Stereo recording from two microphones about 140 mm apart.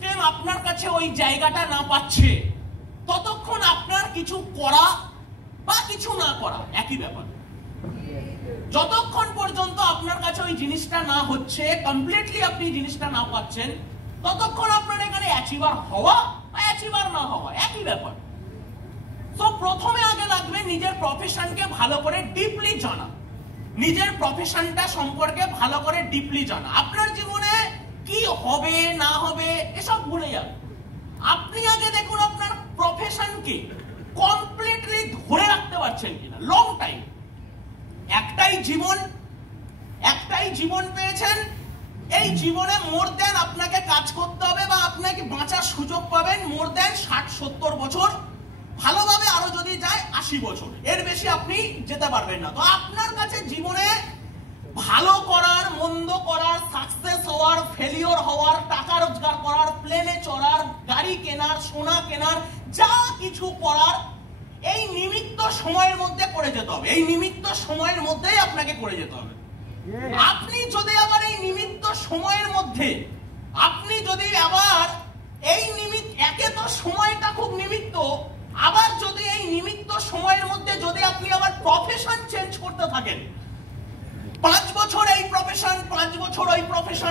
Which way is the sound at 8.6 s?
20° left (ahead or behind).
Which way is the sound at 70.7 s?
20° left (ahead or behind).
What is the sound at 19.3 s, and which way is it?
A man's voice, 15° left (ahead or behind).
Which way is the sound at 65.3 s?
20° left (ahead or behind).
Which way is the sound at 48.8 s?
20° left (ahead or behind).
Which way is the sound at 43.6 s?
20° left (ahead or behind).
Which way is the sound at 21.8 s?
15° left (ahead or behind).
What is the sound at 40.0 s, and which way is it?
A man's voice, 20° left (ahead or behind).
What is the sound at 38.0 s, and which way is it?
A man's voice, 20° left (ahead or behind).